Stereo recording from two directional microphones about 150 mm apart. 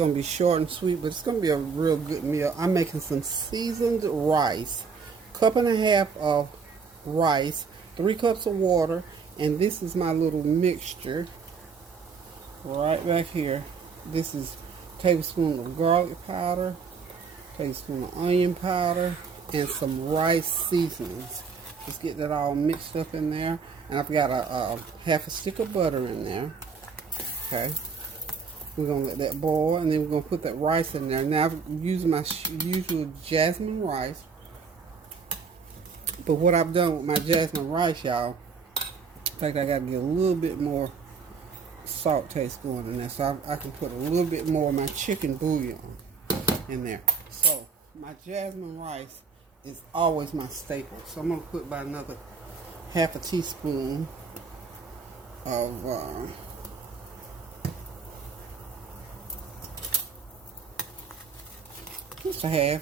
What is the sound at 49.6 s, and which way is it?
Speech, 30° right (ahead or behind).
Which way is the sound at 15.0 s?
35° right (ahead or behind).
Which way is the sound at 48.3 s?
45° right (ahead or behind).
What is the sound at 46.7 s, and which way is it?
Speech, 60° right (ahead or behind).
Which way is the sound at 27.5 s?
40° right (ahead or behind).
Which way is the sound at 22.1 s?
35° right (ahead or behind).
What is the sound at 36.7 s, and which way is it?
Speech, 35° right (ahead or behind).